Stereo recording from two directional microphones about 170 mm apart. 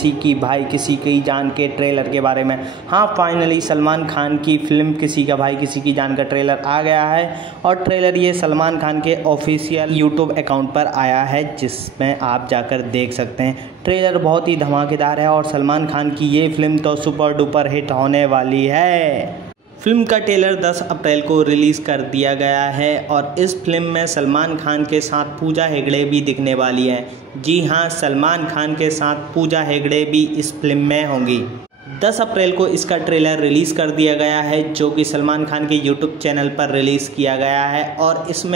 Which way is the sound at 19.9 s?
45° right (ahead or behind).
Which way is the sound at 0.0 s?
25° right (ahead or behind).